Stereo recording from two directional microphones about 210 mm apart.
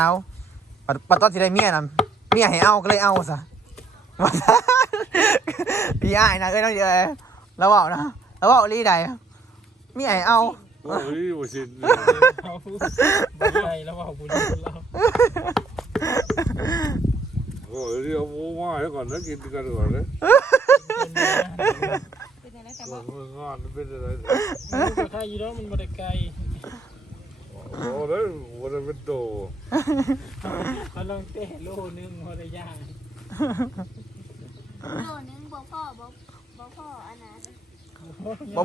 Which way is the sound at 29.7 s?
15° left (ahead or behind).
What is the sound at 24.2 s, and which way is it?
Speech, 15° left (ahead or behind).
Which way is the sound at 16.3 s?
15° left (ahead or behind).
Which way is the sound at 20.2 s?
10° left (ahead or behind).